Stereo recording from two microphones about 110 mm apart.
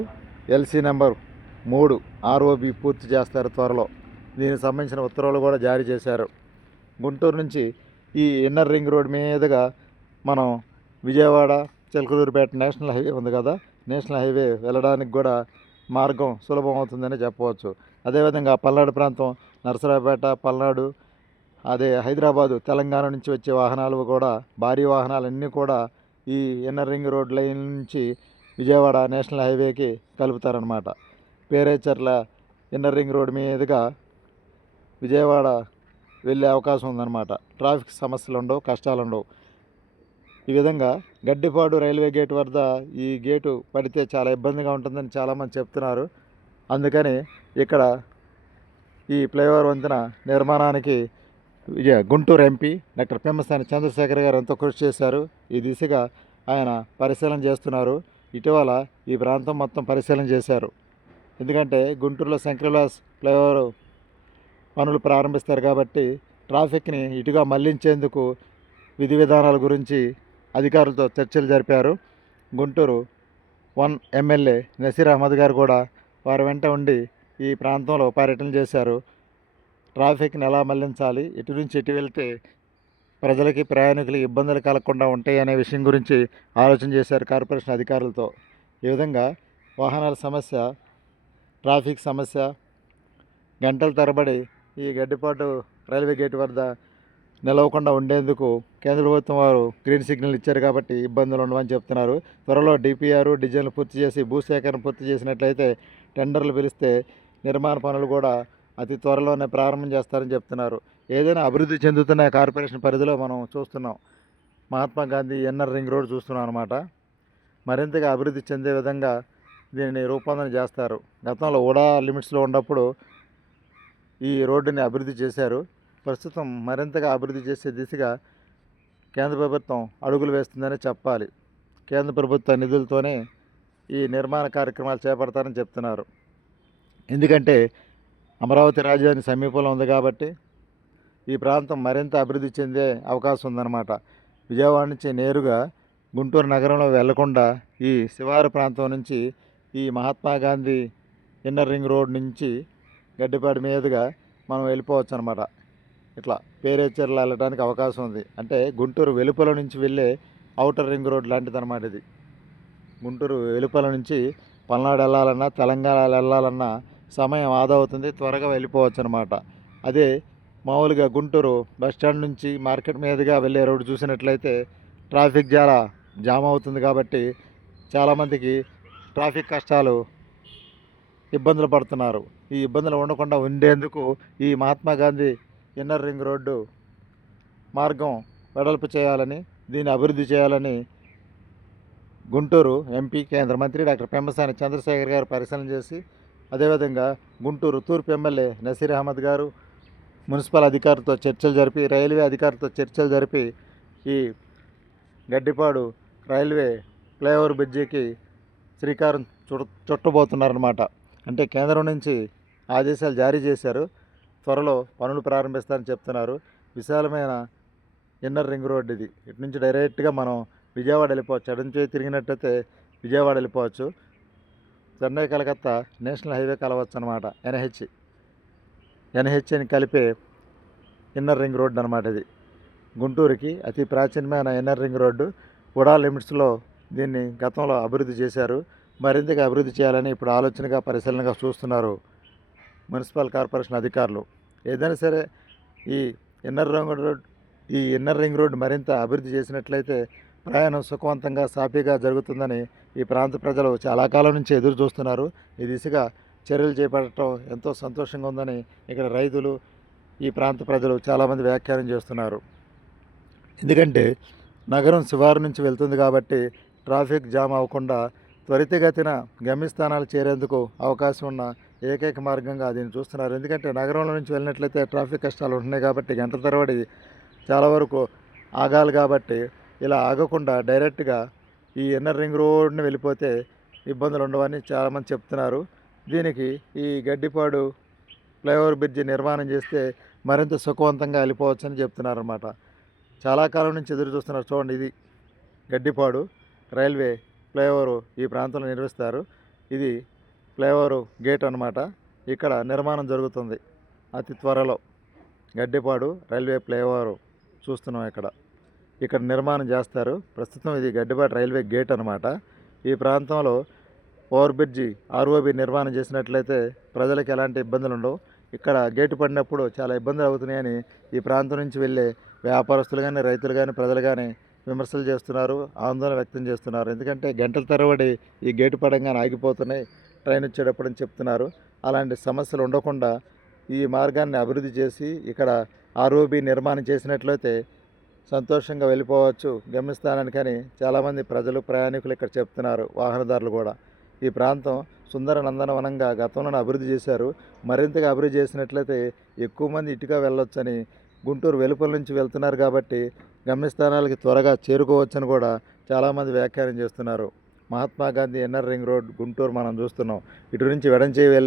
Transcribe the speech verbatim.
LC number మూడు ROB పూర్తి చేస్తారు త్వరలో. దీనికి సంబంధించిన ఉత్తర్వులు కూడా జారీ చేశారు. గుంటూరు నుంచి ఈ ఇన్నర్ రింగ్ రోడ్ మీదుగా మనం విజయవాడ చిలకలూరుపేట నేషనల్ హైవే ఉంది కదా, నేషనల్ హైవే వెళ్ళడానికి కూడా మార్గం సులభం అవుతుందని చెప్పవచ్చు. అదేవిధంగా పల్నాడు ప్రాంతం నరసరావుపేట, పల్నాడు, అదే హైదరాబాదు, తెలంగాణ నుంచి వచ్చే వాహనాలు కూడా, భారీ వాహనాలన్నీ కూడా ఈ ఇన్నర్ రింగ్ రోడ్ లైన్ నుంచి విజయవాడ నేషనల్ హైవేకి కలుపుతారనమాట. పేరేచర్ల ఇన్నర్ రింగ్ రోడ్ మీదుగా విజయవాడ వెళ్ళే అవకాశం ఉందన్నమాట. ట్రాఫిక్ సమస్యలు ఉండవు, కష్టాలు ఉండవు. ఈ విధంగా గడ్డిపాడు రైల్వే గేట్ వద్ద ఈ గేటు పడితే చాలా ఇబ్బందిగా ఉంటుందని చాలామంది చెప్తున్నారు. అందుకని ఇక్కడ ఈ ఫ్లైఓవర్ వంతెన నిర్మాణానికి విజయ గుంటూరు ఎంపీ డాక్టర్ పెమ్మసాని చంద్రశేఖర్ గారు ఎంతో కృషి చేశారు. ఈ దిశగా ఆయన పరిశీలన చేస్తున్నారు. ఇటీవల ఈ ప్రాంతం మొత్తం పరిశీలన చేశారు. ఎందుకంటే గుంటూరులో శంకరవిలాస్ ఫ్లైఓవర్ పనులు ప్రారంభిస్తారు కాబట్టి ట్రాఫిక్ని ఇటుగా మళ్లించేందుకు విధి విధానాల గురించి అధికారులతో చర్చలు జరిపారు. గుంటూరు వన్ ఎమ్మెల్యే నసీర్ అహ్మద్ గారు కూడా వారి వెంట ఉండి ఈ ప్రాంతంలో పర్యటన చేశారు. ట్రాఫిక్ని ఎలా మళ్లించాలి, ఇటు నుంచి ఇటు వెళ్తే ప్రజలకి ప్రయాణికులకి ఇబ్బందులు కలగకుండా ఉంటాయి అనే విషయం గురించి ఆలోచన చేశారు కార్పొరేషన్ అధికారులతో. ఈ విధంగా వాహనాల సమస్య, ట్రాఫిక్ సమస్య గంటల తరబడి ఈ గడ్డిపాటు రైల్వే గేట్ వద్ద నిలవకుండా ఉండేందుకు కేంద్ర ప్రభుత్వం వారు గ్రీన్ సిగ్నల్ ఇచ్చారు కాబట్టి ఇబ్బందులు ఉండవని చెప్తున్నారు. త్వరలో డిపిఆర్ డిజైన్లు పూర్తి చేసి భూసేకరణ పూర్తి చేసినట్లయితే టెండర్లు పిలిస్తే నిర్మాణ పనులు కూడా అతి త్వరలోనే ప్రారంభం చేస్తారని చెప్తున్నారు. ఏదైనా అభివృద్ధి చెందుతున్న కార్పొరేషన్ పరిధిలో మనం చూస్తున్నాం. Mahatma Gandhi inner ring road చూస్తున్నాం అనమాట. మరింతగా అభివృద్ధి చెందే విధంగా దీనిని రూపొందన చేస్తారు. గతంలో ఉడా లిమిట్స్లో ఉన్నప్పుడు ఈ రోడ్డుని అభివృద్ధి చేశారు. ప్రస్తుతం మరింతగా అభివృద్ధి చేసే దిశగా కేంద్ర ప్రభుత్వం అడుగులు వేస్తుందని చెప్పాలి. కేంద్ర ప్రభుత్వ నిధులతోనే ఈ నిర్మాణ కార్యక్రమాలు చేపడతారని చెప్తున్నారు. ఎందుకంటే అమరావతి రాజధాని సమీపంలో ఉంది కాబట్టి ఈ ప్రాంతం మరింత అభివృద్ధి చెందే అవకాశం ఉందన్నమాట. విజయవాడ నుంచి నేరుగా గుంటూరు నగరంలో వెళ్లకుండా ఈ శివారు ప్రాంతం నుంచి ఈ Mahatma Gandhi inner ring road నుంచి గడ్డిపాడు మీదుగా మనం వెళ్ళిపోవచ్చు అనమాట. ఇట్లా పేరేచర్ల వెళ్ళడానికి అవకాశం ఉంది. అంటే గుంటూరు వెలుపల నుంచి వెళ్ళే అవుటర్ రింగ్ రోడ్ లాంటిది అనమాట ఇది. గుంటూరు వెలుపల నుంచి పల్నాడు వెళ్ళాలన్నా, తెలంగాణ వెళ్ళాలన్నా సమయం ఆదా అవుతుంది, త్వరగా వెళ్ళిపోవచ్చు అనమాట. అదే మామూలుగా గుంటూరు బస్టాండ్ నుంచి మార్కెట్ మీదుగా వెళ్ళే రోడ్డు చూసినట్లయితే ట్రాఫిక్ చాలా జామ్ అవుతుంది కాబట్టి చాలామందికి ట్రాఫిక్ కష్టాలు ఇబ్బందులు పడుతున్నారు. ఈ ఇబ్బందులు ఉండకుండా ఉండేందుకు ఈ Mahatma Gandhi inner ring road మార్గం వెడల్పు చేయాలని, దీన్ని అభివృద్ధి చేయాలని గుంటూరు ఎంపీ కేంద్ర మంత్రి డాక్టర్ పెమ్మసాని చంద్రశేఖర్ గారు పరిశీలన చేసి, అదేవిధంగా గుంటూరు తూర్పు ఎమ్మెల్యే నసీర్ అహ్మద్ గారు మున్సిపల్ అధికారులతో చర్చలు జరిపి, రైల్వే అధికారులతో చర్చలు జరిపి ఈ గడ్డిపాడు రైల్వే ఫ్లైఓవర్ బ్రిడ్జికి శ్రీకారం చుట్ట చుట్టబోతున్నారన్నమాట. అంటే కేంద్రం నుంచి ఆదేశాలు జారీ చేశారు, త్వరలో పనులు ప్రారంభిస్తారని చెప్తున్నారు. విశాలమైన ఇన్నర్ రింగ్ రోడ్ ఇది. ఇటు నుంచి డైరెక్ట్గా మనం విజయవాడ వెళ్ళిపోవచ్చు. అటు నుంచి తిరిగినట్టయితే విజయవాడ వెళ్ళిపోవచ్చు. చెన్నై కలకత్తా నేషనల్ హైవే కలవచ్చు అనమాట. ఎన్హెచ్ ఎన్హెచ్ని కలిపే ఇన్నర్ రింగ్ రోడ్డు అనమాట ఇది. గుంటూరుకి అతి ప్రాచీనమైన ఇన్నర్ రింగ్ రోడ్డు. ఉడా లిమిట్స్లో దీన్ని గతంలో అభివృద్ధి చేశారు. మరింతగా అభివృద్ధి చేయాలని ఇప్పుడు ఆలోచనగా పరిశీలనగా చూస్తున్నారు మున్సిపల్ కార్పొరేషన్ అధికారులు. ఏదైనా సరే ఈ ఇన్నర్ రింగ్ రోడ్ ఈ ఇన్నర్ రింగ్ రోడ్డు మరింత అభివృద్ధి చేసినట్లయితే ప్రయాణం సుఖవంతంగా సాఫీగా జరుగుతుందని ఈ ప్రాంత ప్రజలు చాలా కాలం నుంచి ఎదురు చూస్తున్నారు. ఈ దిశగా చర్యలు చేపట్టడం ఎంతో సంతోషంగా ఉందని ఇక్కడ రైతులు, ఈ ప్రాంత ప్రజలు చాలామంది వ్యాఖ్యానం చేస్తున్నారు. ఎందుకంటే నగరం శివారు నుంచి వెళ్తుంది కాబట్టి ట్రాఫిక్ జామ్ అవ్వకుండా త్వరితగతిన గమ్యస్థానాలు చేరేందుకు అవకాశం ఉన్న ఏకైక మార్గంగా దీన్ని చూస్తున్నారు. ఎందుకంటే నగరంలో నుంచి వెళ్ళినట్లయితే ట్రాఫిక్ కష్టాలు ఉంటున్నాయి కాబట్టి గంట తరబడి చాలా వరకు ఆగాలి. కాబట్టి ఇలా ఆగకుండా డైరెక్ట్గా ఈ ఇన్నర్ రింగ్ రోడ్ని వెళ్ళిపోతే ఇబ్బందులు ఉండవని చాలామంది చెప్తున్నారు. దీనికి ఈ గడ్డిపాడు ఫ్లైఓవర్ బ్రిడ్జి నిర్మాణం చేస్తే మరింత సుఖవంతంగా వెళ్ళిపోవచ్చని చెప్తున్నారు అన్నమాట. చాలా కాలం నుంచి ఎదురు చూస్తున్నారు. చూడండి, ఇది గడ్డిపాడు రైల్వే ఫ్లైఓవరు ఈ ప్రాంతంలో నిర్మిస్తారు. ఇది ఫ్లైఓవరు గేట్ అన్నమాట. ఇక్కడ నిర్మాణం జరుగుతుంది అతి త్వరలో. గడ్డిపాడు రైల్వే ఫ్లైఓవరు చూస్తున్నాం ఇక్కడ ఇక్కడ నిర్మాణం చేస్తారు. ప్రస్తుతం ఇది గడ్డిపాడు రైల్వే గేట్ అనమాట. ఈ ప్రాంతంలో ఓవర్ బ్రిడ్జి ఆర్ఓబి నిర్మాణం చేసినట్లయితే ప్రజలకు ఎలాంటి ఇబ్బందులు ఉండవు. ఇక్కడ గేటు పడినప్పుడు చాలా ఇబ్బందులు అవుతున్నాయని ఈ ప్రాంతం నుంచి వెళ్ళే వ్యాపారస్తులు కానీ, రైతులు కానీ, ప్రజలు కానీ విమర్శలు చేస్తున్నారు, ఆందోళన వ్యక్తం చేస్తున్నారు. ఎందుకంటే గంటల తరబడి ఈ గేటు పడంగానే ఆగిపోతున్నాయి ట్రైన్ వచ్చేటప్పుడు అని చెప్తున్నారు. అలాంటి సమస్యలు ఉండకుండా ఈ మార్గాన్ని అభివృద్ధి చేసి ఇక్కడ ఆర్ఓబి నిర్మాణం చేసినట్లయితే సంతోషంగా వెళ్ళిపోవచ్చు గమ్యస్థానానికని చాలామంది ప్రజలు, ప్రయాణికులు ఇక్కడ చెప్తున్నారు, వాహనదారులు కూడా. ఈ ప్రాంతం సుందర నందనవనంగా గతంలో అభివృద్ధి చేశారు. మరింతగా అభివృద్ధి చేసినట్లయితే ఎక్కువ మంది ఇటుగా వెళ్ళొచ్చని, గుంటూరు వెలుపల నుంచి వెళ్తున్నారు కాబట్టి గమ్యస్థానాలకి త్వరగా చేరుకోవచ్చని కూడా చాలామంది వ్యాఖ్యానం చేస్తున్నారు. Mahatma Gandhi inner ring road Guntur మనం చూస్తున్నాం. ఇటు నుంచి వెడంచేయి వెళ్ళి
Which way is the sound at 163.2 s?
25° right (ahead or behind).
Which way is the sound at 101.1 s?
90° right.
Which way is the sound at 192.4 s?
55° right (ahead or behind).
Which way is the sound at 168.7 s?
90° right.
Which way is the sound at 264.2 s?
45° right (ahead or behind).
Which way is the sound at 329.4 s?
30° right (ahead or behind).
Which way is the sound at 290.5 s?
50° right (ahead or behind).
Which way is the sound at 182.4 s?
75° right (ahead or behind).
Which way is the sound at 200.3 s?
35° right (ahead or behind).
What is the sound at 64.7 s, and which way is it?
A man's voice, 75° right (ahead or behind).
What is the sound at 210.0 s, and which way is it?
A man's voice, 70° right (ahead or behind).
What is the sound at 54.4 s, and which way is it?
Speech, 40° right (ahead or behind).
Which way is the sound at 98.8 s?
90° right.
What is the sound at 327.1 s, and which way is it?
Speech, 40° right (ahead or behind).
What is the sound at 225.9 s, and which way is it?
Speech, 35° right (ahead or behind).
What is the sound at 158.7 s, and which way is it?
Speech, 90° right.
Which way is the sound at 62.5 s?
80° right.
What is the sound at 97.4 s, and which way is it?
A man's voice, 55° right (ahead or behind).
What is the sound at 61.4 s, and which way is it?
Speech, 60° right (ahead or behind).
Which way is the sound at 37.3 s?
55° right (ahead or behind).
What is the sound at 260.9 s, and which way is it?
A man's voice, 25° right (ahead or behind).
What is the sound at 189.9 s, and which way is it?
A man's voice, 65° right (ahead or behind).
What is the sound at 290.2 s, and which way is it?
A man's voice, 35° right (ahead or behind).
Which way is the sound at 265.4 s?
35° right (ahead or behind).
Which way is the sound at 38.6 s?
85° right.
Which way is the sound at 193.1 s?
75° right (ahead or behind).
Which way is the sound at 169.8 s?
75° right (ahead or behind).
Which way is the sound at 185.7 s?
45° right (ahead or behind).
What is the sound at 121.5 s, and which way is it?
A man's voice, 55° right (ahead or behind).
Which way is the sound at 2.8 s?
35° right (ahead or behind).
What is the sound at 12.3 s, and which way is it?
Speech, 65° right (ahead or behind).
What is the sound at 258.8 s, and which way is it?
A man's voice, 60° right (ahead or behind).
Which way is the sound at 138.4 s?
90° right.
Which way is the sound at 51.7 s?
75° right (ahead or behind).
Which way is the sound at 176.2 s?
90° right.